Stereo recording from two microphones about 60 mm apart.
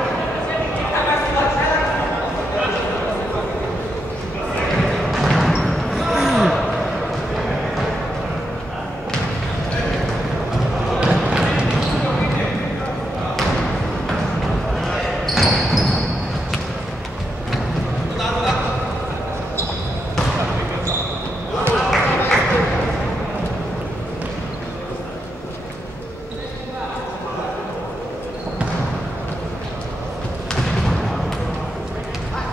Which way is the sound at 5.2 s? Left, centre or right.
Centre.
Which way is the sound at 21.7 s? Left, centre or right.
Centre.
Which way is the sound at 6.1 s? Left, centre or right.
Centre.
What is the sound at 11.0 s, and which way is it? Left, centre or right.
Basketball bounce, centre.